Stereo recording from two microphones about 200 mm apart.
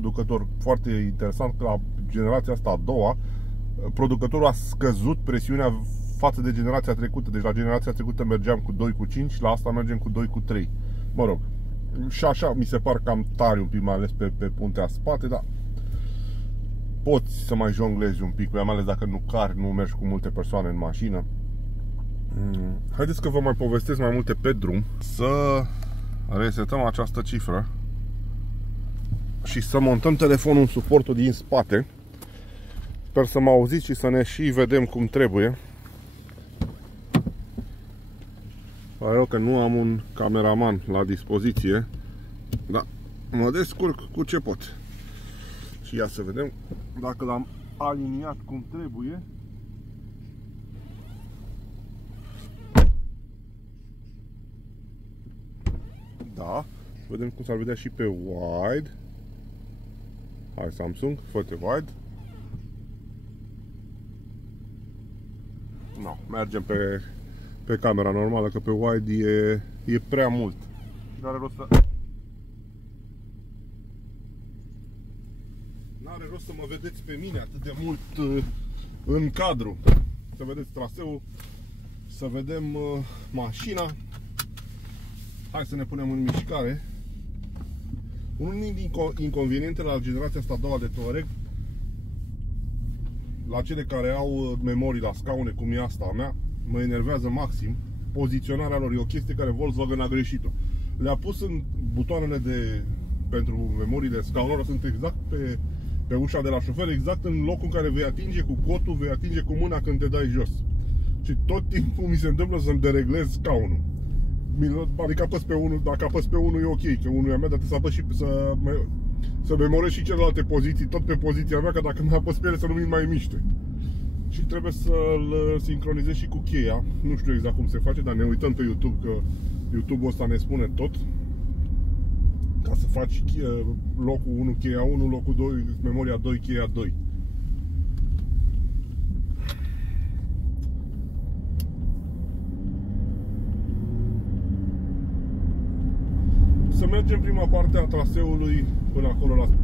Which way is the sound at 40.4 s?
90° right.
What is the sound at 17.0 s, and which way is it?
Speech, 5° right (ahead or behind).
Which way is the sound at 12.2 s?
10° right (ahead or behind).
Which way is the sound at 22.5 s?
15° right (ahead or behind).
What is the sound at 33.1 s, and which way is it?
Speech, 10° left (ahead or behind).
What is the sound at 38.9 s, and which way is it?
Speech, 20° right (ahead or behind).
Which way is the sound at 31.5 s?
5° right (ahead or behind).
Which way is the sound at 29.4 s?
Centre (ahead or behind).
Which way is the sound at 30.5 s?
25° right (ahead or behind).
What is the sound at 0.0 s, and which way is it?
Speech, 10° right (ahead or behind).